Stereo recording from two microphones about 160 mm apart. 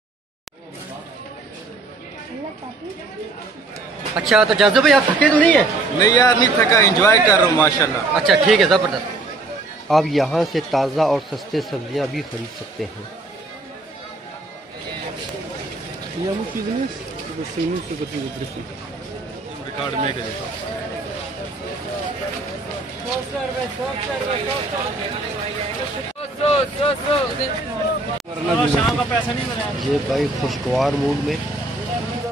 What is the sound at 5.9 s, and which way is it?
A man's voice, 25° left (ahead or behind).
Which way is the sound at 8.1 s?
Centre (ahead or behind).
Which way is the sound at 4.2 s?
Centre (ahead or behind).